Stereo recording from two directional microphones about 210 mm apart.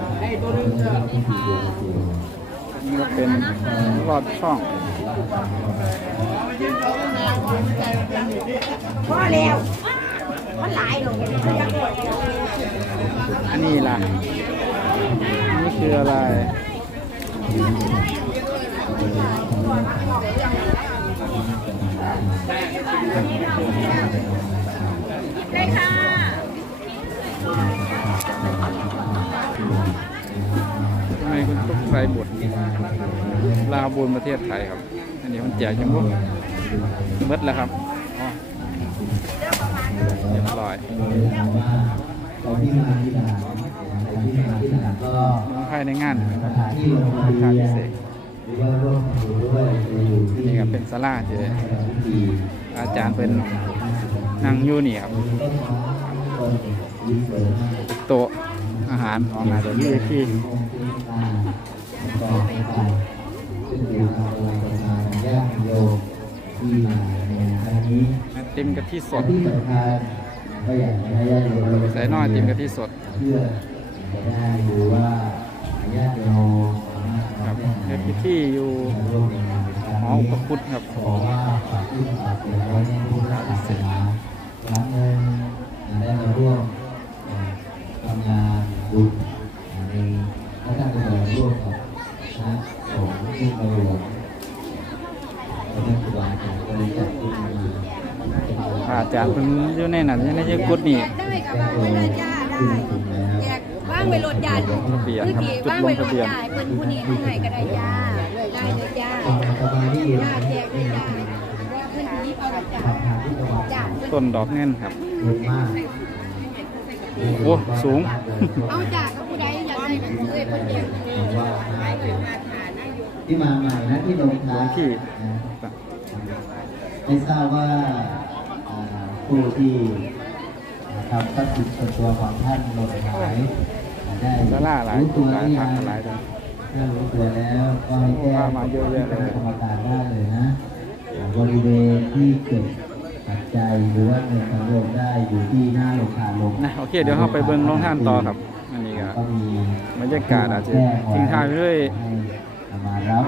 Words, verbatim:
นี่ก็เป็นรอดช่องพอแล้วมันหลายลงอันนี้ล่ะนี่คืออะไรเลยค่ะทำไมคุณต้องใส่บทลาบุญประเทศไทยครับอันนี้มันแจกยังบุ้งเบิดแล้วครับเรียบร้อยน้องไทยในงานครับชาติเสกนี่ครับเป็นศาลาเจออาจารย์เป็นนั่งอยู่นี่ครับโต๊ะอาหารของอาหารที่ที่ติมกะทิสดใส่น้อยติมกะทิสดครับเป็นพิธีอยู่หออุปคุตครับได้มาร่วมทำงานบุญในพระราชดำเนินร่วมกับคณะสงฆ์ที่มาหลวงและท่านครูบาอาจารย์ก็ได้จัดขึ้นมาอาจารย์เป็นอยู่ในนั้นอยู่ในยึดกุฏนี่ว่างไปรถยาจุดลงทะเบียนครับจุดลงทะเบียนเป็นผู้นี้ผู้ไหนก็ได้ยาเลยได้เลยยาญาแจกเลยยาขึ้นที่เอาจากต้นดอกเงินครับโอ้สูงเอาจากกับผู้ใดอยากได้หนังสือเพิ่นเองที่มาใหม่นะที่ลงท้ายที่ไม่ทราบว่าผู้ที่ทำทรัพย์สินส่วนตัวของท่านหล่นหายได้รู้ตัวหรือยังถ้ารู้ตัวแล้วก็ให้แจ้งมาเยอะแยะเลยกรรมการได้เลยนะบริเวณที่เก็บปัจจัยหรือว่าเงินสะสมได้อยู่ที่หน้าโรงทานลงนะโอเคเดี๋ยวเราไปเบิ้งโรงทานต่อครับอันนี้ก็บรรยากาศอาจจะทิ้งท้ายด้วยมารับ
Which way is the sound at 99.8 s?
5° right (ahead or behind).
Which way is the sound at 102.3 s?
15° right (ahead or behind).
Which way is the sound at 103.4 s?
10° right (ahead or behind).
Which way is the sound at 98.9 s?
10° right (ahead or behind).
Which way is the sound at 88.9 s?
25° left (ahead or behind).